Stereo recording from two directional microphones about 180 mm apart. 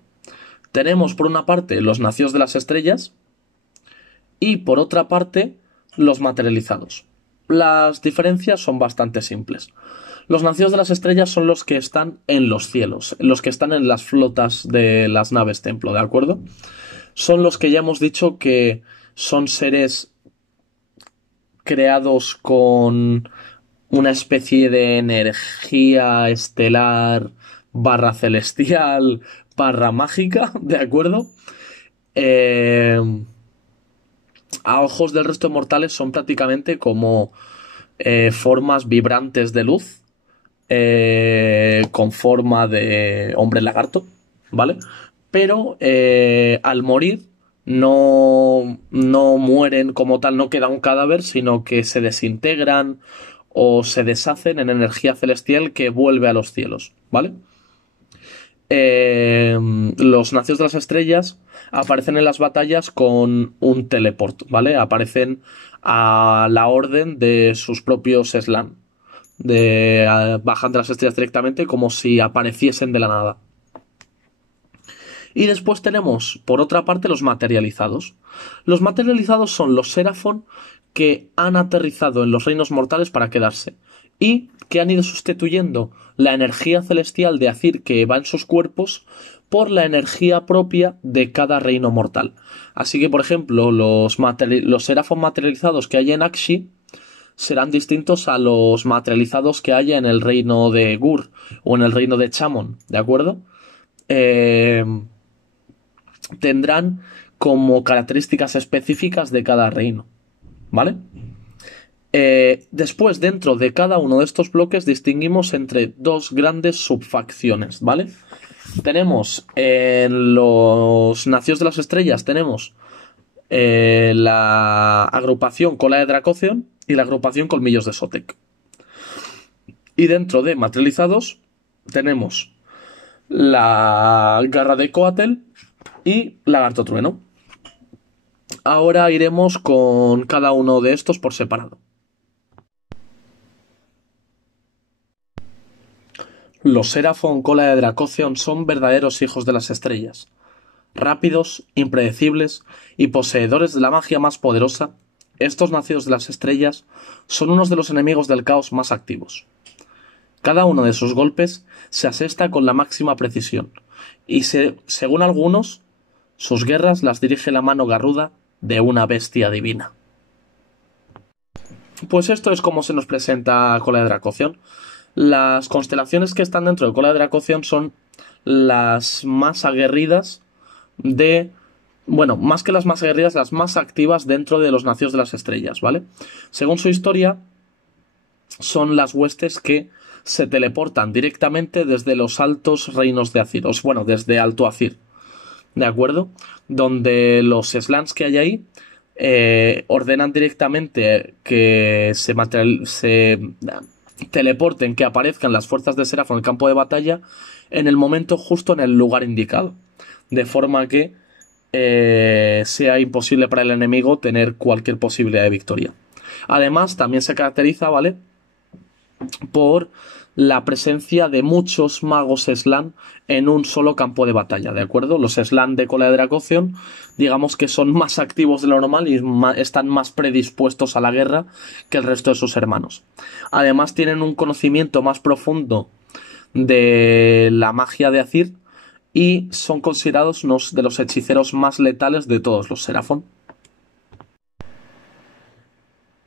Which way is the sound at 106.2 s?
45° left (ahead or behind).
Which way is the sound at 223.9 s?
45° left (ahead or behind).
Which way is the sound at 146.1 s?
45° left (ahead or behind).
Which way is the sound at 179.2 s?
45° left (ahead or behind).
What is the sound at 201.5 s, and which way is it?
Speech, 45° left (ahead or behind).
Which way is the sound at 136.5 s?
45° left (ahead or behind).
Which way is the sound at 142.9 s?
Centre (ahead or behind).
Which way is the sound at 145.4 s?
Centre (ahead or behind).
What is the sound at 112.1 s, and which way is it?
Speech, 45° left (ahead or behind).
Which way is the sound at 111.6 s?
45° left (ahead or behind).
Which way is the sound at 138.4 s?
45° left (ahead or behind).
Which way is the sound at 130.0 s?
45° left (ahead or behind).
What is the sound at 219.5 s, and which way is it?
Speech, 45° left (ahead or behind).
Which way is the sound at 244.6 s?
Centre (ahead or behind).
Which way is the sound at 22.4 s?
50° left (ahead or behind).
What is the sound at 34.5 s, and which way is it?
Speech, 45° left (ahead or behind).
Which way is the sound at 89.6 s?
45° left (ahead or behind).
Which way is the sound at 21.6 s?
50° left (ahead or behind).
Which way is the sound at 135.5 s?
50° left (ahead or behind).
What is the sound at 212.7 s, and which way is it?
Speech, 45° left (ahead or behind).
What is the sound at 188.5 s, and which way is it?
Speech, 40° left (ahead or behind).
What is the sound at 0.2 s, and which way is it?
Speech, 50° left (ahead or behind).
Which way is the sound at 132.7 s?
45° left (ahead or behind).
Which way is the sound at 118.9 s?
45° left (ahead or behind).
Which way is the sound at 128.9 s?
45° left (ahead or behind).